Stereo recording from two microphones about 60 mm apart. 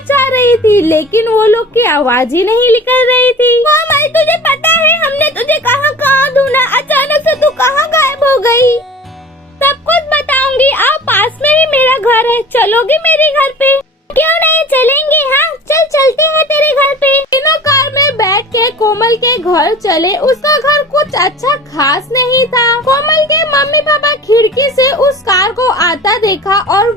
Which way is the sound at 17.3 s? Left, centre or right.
Left.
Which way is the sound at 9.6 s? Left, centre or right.
Left.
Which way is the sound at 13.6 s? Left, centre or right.
Left.